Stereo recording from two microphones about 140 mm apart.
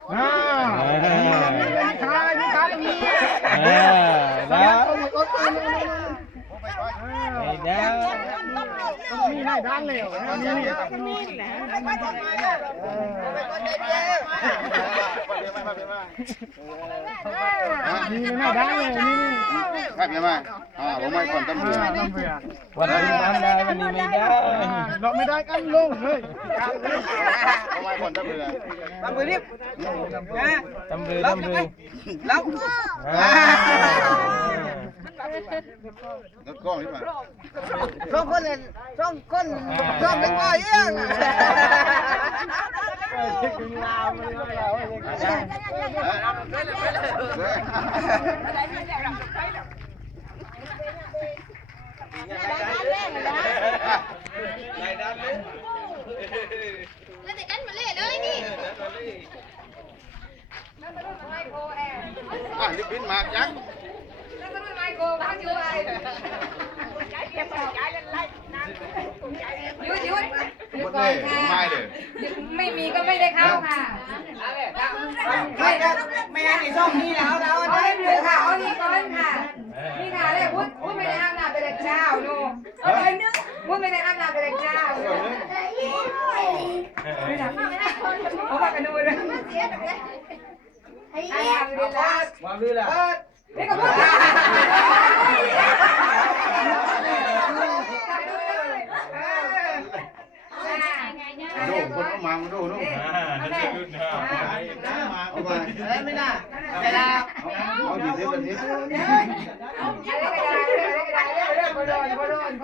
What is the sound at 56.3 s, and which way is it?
Speech, 10° left (ahead or behind).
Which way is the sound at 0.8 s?
65° left (ahead or behind).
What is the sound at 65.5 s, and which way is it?
Speech, centre (ahead or behind).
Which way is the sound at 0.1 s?
25° left (ahead or behind).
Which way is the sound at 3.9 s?
60° left (ahead or behind).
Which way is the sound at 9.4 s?
15° right (ahead or behind).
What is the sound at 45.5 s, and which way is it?
Speech, 5° left (ahead or behind).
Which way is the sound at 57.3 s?
5° right (ahead or behind).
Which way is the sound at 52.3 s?
15° left (ahead or behind).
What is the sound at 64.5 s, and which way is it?
Chatter, 5° right (ahead or behind).